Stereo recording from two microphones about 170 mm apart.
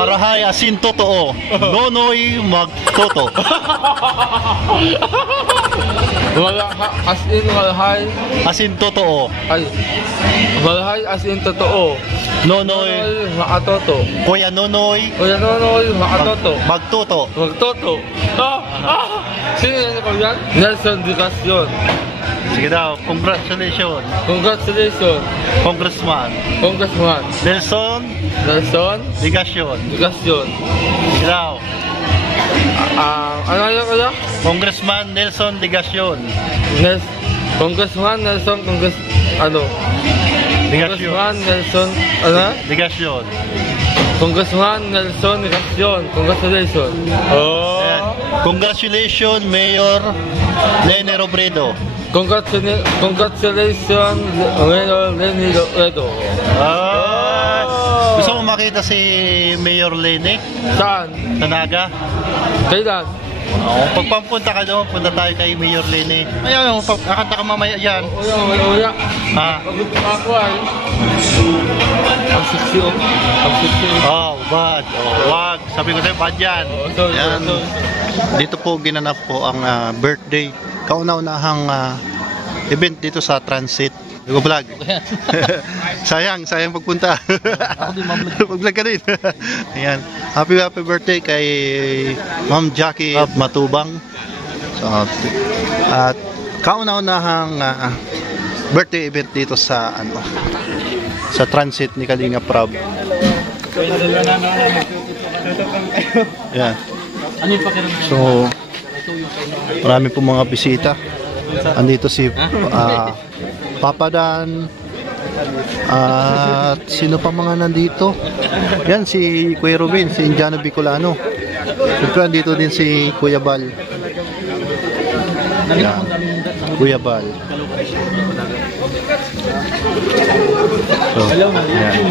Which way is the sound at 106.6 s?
5° left (ahead or behind).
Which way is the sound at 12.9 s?
10° left (ahead or behind).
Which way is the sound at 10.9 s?
15° left (ahead or behind).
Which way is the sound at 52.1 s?
10° left (ahead or behind).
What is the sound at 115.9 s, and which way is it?
Speech, 25° right (ahead or behind).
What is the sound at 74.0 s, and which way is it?
A man's voice, 15° right (ahead or behind).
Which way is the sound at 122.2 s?
25° right (ahead or behind).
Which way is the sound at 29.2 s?
10° right (ahead or behind).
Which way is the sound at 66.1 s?
20° right (ahead or behind).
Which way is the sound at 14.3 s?
20° right (ahead or behind).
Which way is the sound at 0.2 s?
35° right (ahead or behind).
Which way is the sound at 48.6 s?
45° right (ahead or behind).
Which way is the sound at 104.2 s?
45° right (ahead or behind).